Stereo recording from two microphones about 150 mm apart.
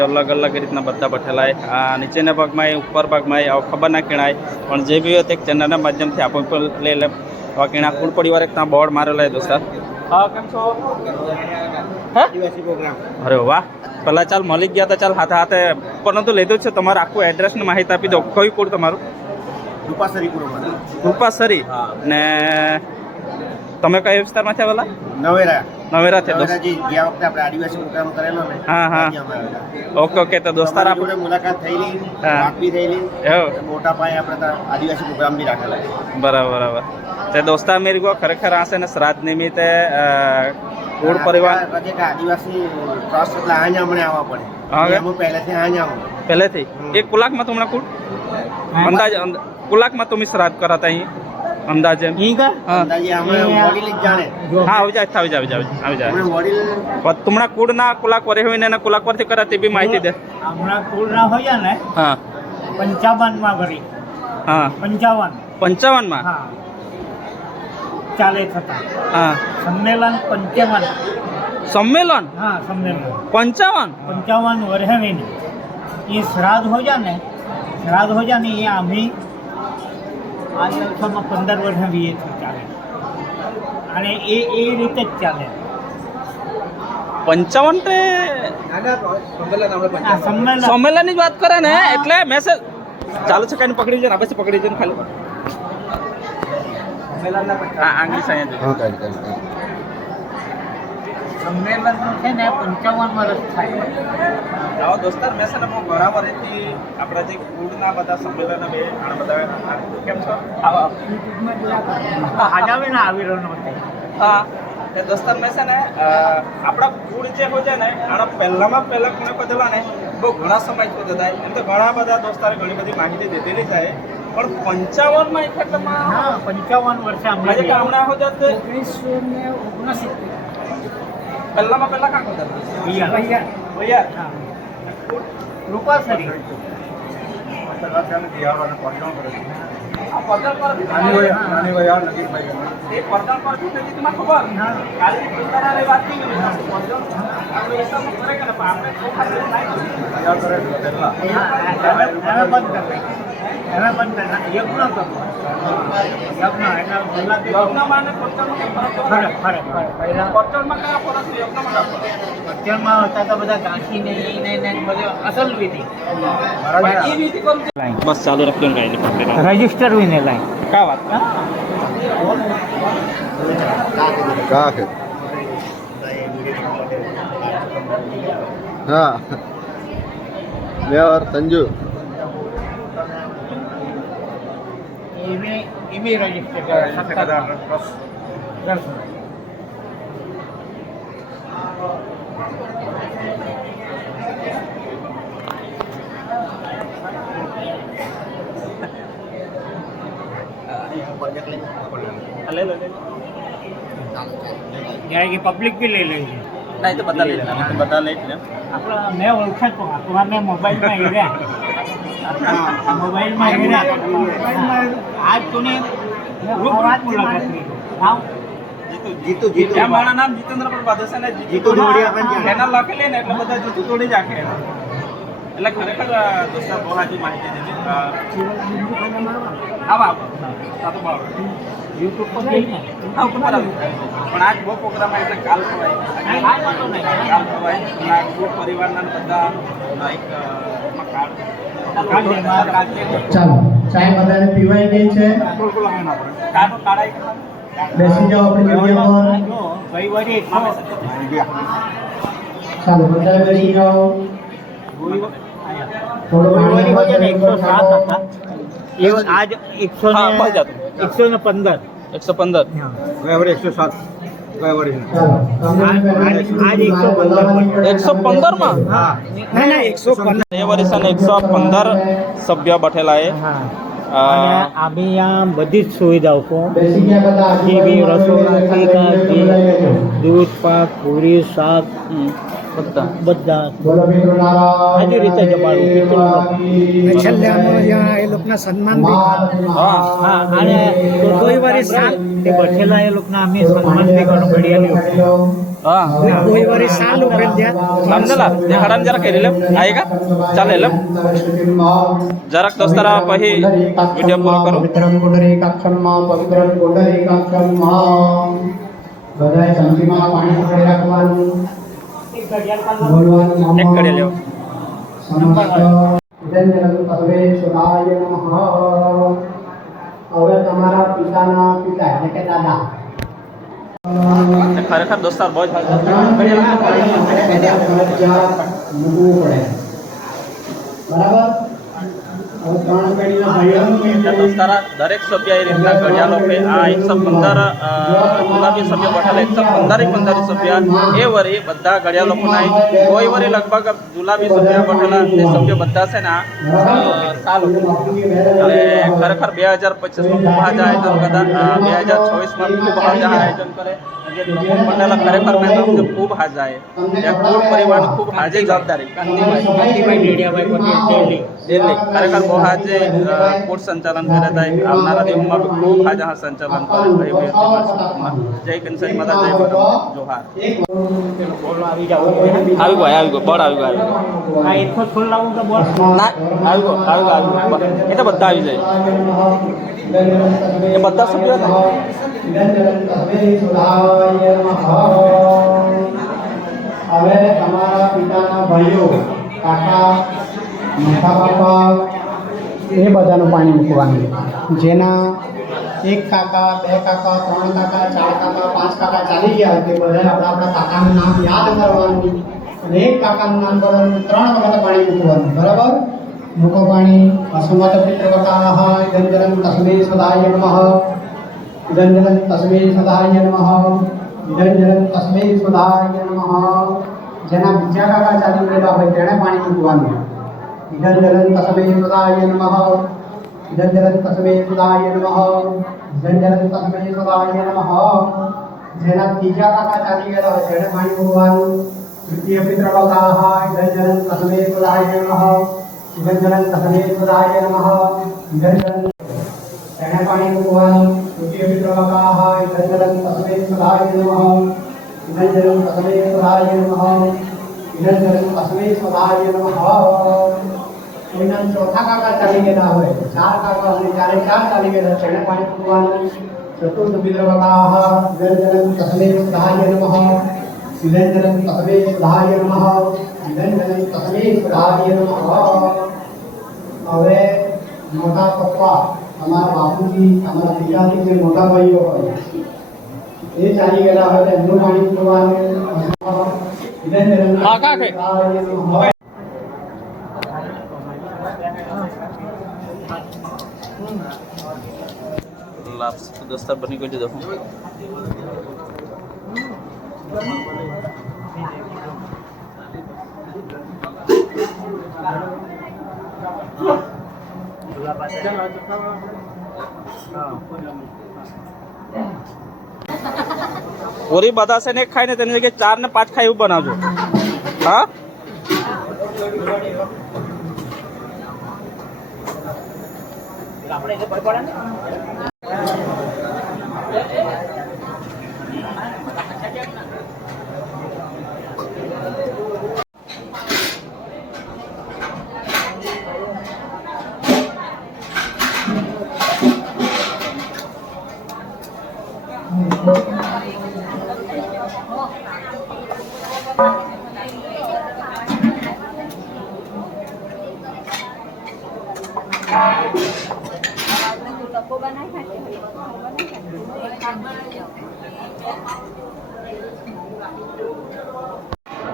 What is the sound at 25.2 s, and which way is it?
Speech, centre (ahead or behind).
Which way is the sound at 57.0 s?
20° left (ahead or behind).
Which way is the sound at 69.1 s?
10° left (ahead or behind).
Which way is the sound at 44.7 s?
10° left (ahead or behind).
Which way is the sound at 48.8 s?
10° left (ahead or behind).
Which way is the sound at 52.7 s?
Centre (ahead or behind).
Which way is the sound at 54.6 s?
15° left (ahead or behind).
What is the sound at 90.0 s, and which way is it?
A man's voice, 15° left (ahead or behind).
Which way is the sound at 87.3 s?
Centre (ahead or behind).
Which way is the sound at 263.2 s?
45° right (ahead or behind).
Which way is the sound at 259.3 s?
15° right (ahead or behind).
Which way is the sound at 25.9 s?
10° left (ahead or behind).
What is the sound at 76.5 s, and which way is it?
A man's voice, 10° left (ahead or behind).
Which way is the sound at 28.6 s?
15° left (ahead or behind).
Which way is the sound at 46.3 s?
15° left (ahead or behind).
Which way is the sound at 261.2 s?
55° right (ahead or behind).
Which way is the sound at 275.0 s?
40° right (ahead or behind).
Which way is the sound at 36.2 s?
10° left (ahead or behind).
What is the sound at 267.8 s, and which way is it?
A man's voice, 10° right (ahead or behind).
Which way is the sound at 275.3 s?
70° right (ahead or behind).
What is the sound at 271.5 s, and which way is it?
A man's voice, 5° left (ahead or behind).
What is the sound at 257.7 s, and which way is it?
A man's voice, 35° left (ahead or behind).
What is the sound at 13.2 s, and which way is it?
Speech, 15° left (ahead or behind).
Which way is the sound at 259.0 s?
Centre (ahead or behind).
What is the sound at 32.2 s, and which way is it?
A man's voice, 5° left (ahead or behind).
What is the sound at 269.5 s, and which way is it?
Speech, 90° left.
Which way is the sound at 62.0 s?
10° left (ahead or behind).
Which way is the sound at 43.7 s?
Centre (ahead or behind).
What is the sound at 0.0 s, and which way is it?
Speech, 15° left (ahead or behind).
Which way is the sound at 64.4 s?
10° left (ahead or behind).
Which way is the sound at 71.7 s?
10° left (ahead or behind).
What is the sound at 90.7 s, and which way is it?
A man's voice, 10° right (ahead or behind).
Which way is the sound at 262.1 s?
5° right (ahead or behind).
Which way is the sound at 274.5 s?
25° right (ahead or behind).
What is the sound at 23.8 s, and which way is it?
A man's voice, 15° left (ahead or behind).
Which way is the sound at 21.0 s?
15° left (ahead or behind).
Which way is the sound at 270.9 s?
40° right (ahead or behind).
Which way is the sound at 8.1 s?
30° left (ahead or behind).